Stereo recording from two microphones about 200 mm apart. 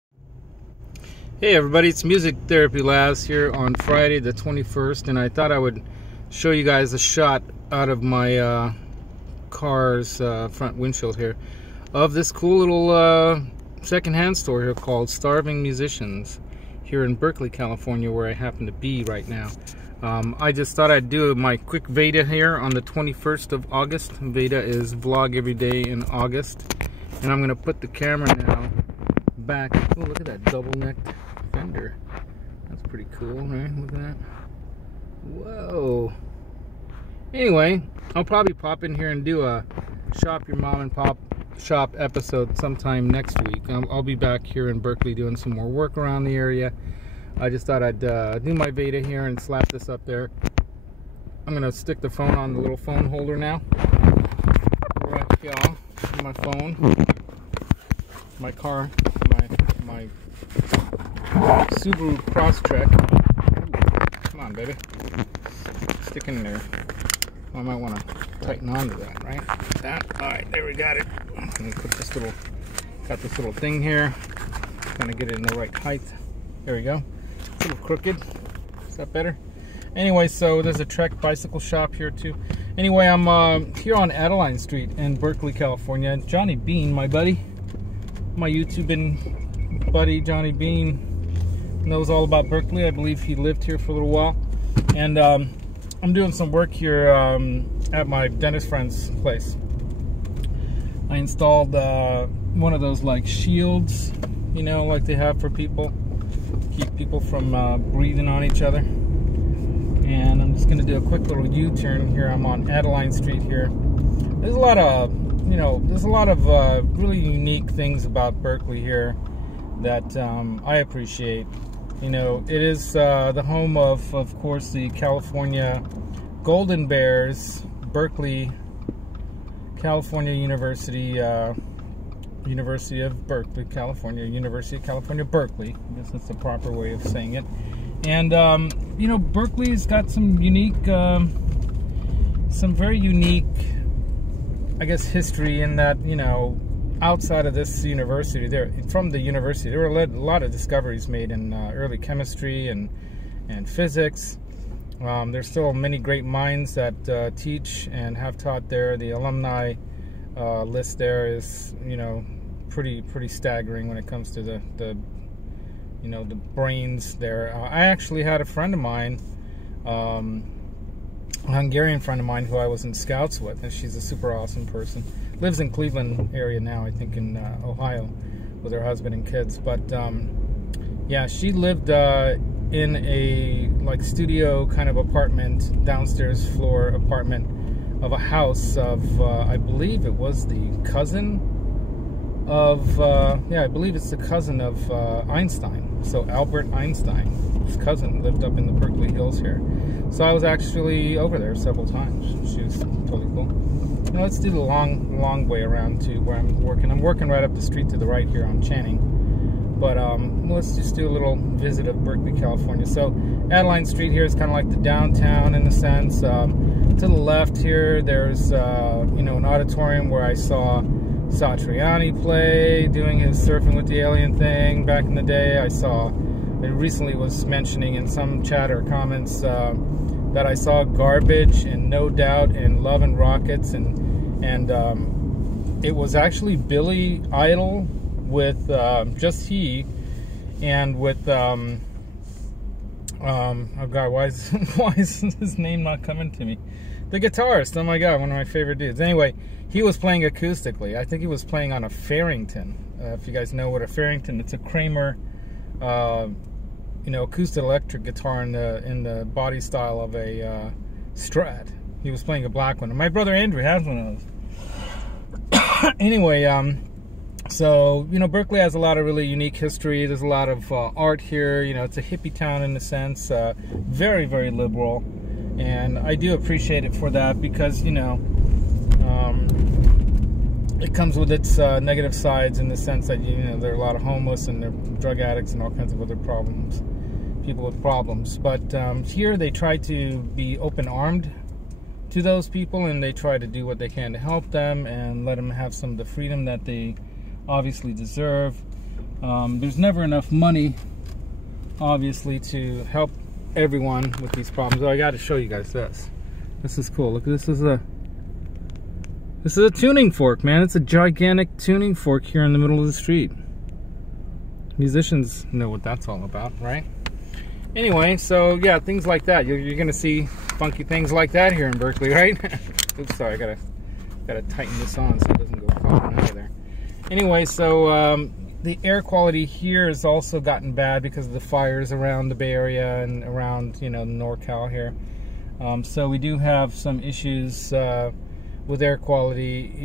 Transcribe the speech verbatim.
Hey everybody, it's Music Therapy Labs here on Friday the twenty-first, and I thought I would show you guys a shot out of my uh, car's uh, front windshield here of this cool little uh, secondhand store here called Starving Musicians here in Berkeley, California, where I happen to be right now. Um, I just thought I'd do my quick Veda here on the twenty-first of August. Veda is vlog every day in August, and I'm going to put the camera now back. Oh, look at that double-necked fender. That's pretty cool, right? Look at that. Whoa. Anyway, I'll probably pop in here and do a Shop Your Mom and Pop Shop episode sometime next week. I'll, I'll be back here in Berkeley doing some more work around the area. I just thought I'd uh, do my Veda here and slap this up there. I'm going to stick the phone on the little phone holder now. Right, y'all. My phone. My car. My, my Subaru Crosstrek. Come on, baby. Stick in there. I might want to tighten onto that, right? That. Alright, there we got it. I'm going to put this little, got this little thing here. Going to get it in the right height. There we go. A little crooked. Is that better? Anyway, so there's a Trek bicycle shop here too. Anyway, I'm uh, here on Adeline Street in Berkeley, California. Johnny Bean, my buddy, my YouTubing buddy, Johnny Bean, knows all about Berkeley. I believe he lived here for a little while. And um, I'm doing some work here um, at my dentist friend's place. I installed uh, one of those like shields, you know, like they have for people. Keep people from uh, breathing on each other. And I'm just going to do a quick little U-turn here. I'm on Adeline Street here. There's a lot of, you know, there's a lot of uh, really unique things about Berkeley here that um, I appreciate. You know, it is uh, the home of, of course, the California Golden Bears, Berkeley, California University, uh, University of Berkeley, California, University of California, Berkeley. I guess that's the proper way of saying it. And, um, you know, Berkeley's got some unique, um, some very unique, I guess, history in that, you know, outside of this university, there, from the university, there were a lot of discoveries made in uh, early chemistry and, and physics. Um, there's still many great minds that uh, teach and have taught there. The alumni uh, list there is, you know, pretty pretty staggering when it comes to the, the you know, the brains there. Uh, I actually had a friend of mine, um, a Hungarian friend of mine who I was in Scouts with, and she's a super awesome person. Lives in Cleveland area now, I think in uh, Ohio, with her husband and kids. But um, yeah, she lived uh, in a like studio kind of apartment, downstairs floor apartment of a house of, uh, I believe it was the cousin of, uh, yeah, I believe it's the cousin of uh, Einstein. So Albert Einstein, his cousin, lived up in the Berkeley Hills here. So I was actually over there several times. She was totally cool. Now let's do the long, long way around to where I'm working. I'm working right up the street to the right here on Channing. But um, let's just do a little visit of Berkeley, California. So Adeline Street here is kind of like the downtown in a sense. Um, to the left here, there's uh, you know, an auditorium where I saw Satriani play, doing his Surfing with the Alien thing back in the day. I saw, it recently was mentioning in some chat or comments uh, that I saw Garbage and No Doubt and Love and Rockets, and and um, it was actually Billy Idol with uh, just he, and with um, um, oh god, why is why is his name not coming to me? The guitarist, oh my god, one of my favorite dudes. Anyway, he was playing acoustically. I think he was playing on a Farrington. Uh, if you guys know what a Farrington, it's a Kramer, uh, you know, acoustic electric guitar in the in the body style of a uh, Strat. He was playing a black one. And my brother Andrew has one of those. Anyway, um, so you know, Berkeley has a lot of really unique history. There's a lot of uh, art here. You know, it's a hippie town in a sense. Uh, very, very liberal, and I do appreciate it for that because you know. Um, it comes with its uh, negative sides in the sense that you know there are a lot of homeless and there are drug addicts and all kinds of other problems, people with problems. But um, here they try to be open-armed to those people, and they try to do what they can to help them and let them have some of the freedom that they obviously deserve. Um, there's never enough money, obviously, to help everyone with these problems. Oh, I got to show you guys this. This is cool. Look, this is a This is a tuning fork, man. It's a gigantic tuning fork here in the middle of the street. Musicians know what that's all about, right? Anyway, so yeah, things like that. You're, you're gonna see funky things like that here in Berkeley, right? Oops, sorry, I gotta gotta tighten this on so it doesn't go falling out of there. Anyway, so um, the air quality here has also gotten bad because of the fires around the Bay Area and around, you know, NorCal here. Um, so we do have some issues uh, with air quality.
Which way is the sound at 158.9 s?
15° left (ahead or behind).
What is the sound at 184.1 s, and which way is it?
Speech, 10° left (ahead or behind).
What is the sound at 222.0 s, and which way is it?
Speech, 15° left (ahead or behind).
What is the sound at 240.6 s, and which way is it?
Speech, 15° left (ahead or behind).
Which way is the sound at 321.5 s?
10° left (ahead or behind).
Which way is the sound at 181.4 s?
15° left (ahead or behind).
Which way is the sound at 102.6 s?
25° left (ahead or behind).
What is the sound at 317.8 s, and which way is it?
Speech, 25° left (ahead or behind).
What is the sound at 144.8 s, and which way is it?
Speech, 20° left (ahead or behind).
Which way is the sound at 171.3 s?
15° left (ahead or behind).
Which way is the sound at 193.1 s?
15° left (ahead or behind).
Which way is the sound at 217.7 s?
20° left (ahead or behind).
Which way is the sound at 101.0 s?
25° left (ahead or behind).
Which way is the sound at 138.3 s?
25° left (ahead or behind).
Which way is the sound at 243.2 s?
15° left (ahead or behind).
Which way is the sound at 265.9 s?
15° left (ahead or behind).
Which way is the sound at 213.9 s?
15° left (ahead or behind).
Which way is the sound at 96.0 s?
20° left (ahead or behind).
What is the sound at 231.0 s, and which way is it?
Speech, 15° left (ahead or behind).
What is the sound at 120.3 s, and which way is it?
Speech, 20° left (ahead or behind).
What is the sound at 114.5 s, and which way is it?
Speech, 15° left (ahead or behind).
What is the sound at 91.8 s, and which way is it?
Speech, 20° left (ahead or behind).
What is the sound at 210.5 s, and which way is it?
Speech, 15° left (ahead or behind).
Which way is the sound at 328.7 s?
15° left (ahead or behind).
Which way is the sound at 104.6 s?
20° left (ahead or behind).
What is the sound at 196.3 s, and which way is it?
Speech, 15° left (ahead or behind).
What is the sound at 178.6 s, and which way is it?
Speech, 10° left (ahead or behind).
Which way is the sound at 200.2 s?
15° left (ahead or behind).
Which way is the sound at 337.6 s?
15° left (ahead or behind).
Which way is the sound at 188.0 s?
15° left (ahead or behind).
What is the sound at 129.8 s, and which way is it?
Speech, 15° left (ahead or behind).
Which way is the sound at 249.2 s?
10° left (ahead or behind).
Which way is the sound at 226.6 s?
15° left (ahead or behind).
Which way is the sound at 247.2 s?
15° left (ahead or behind).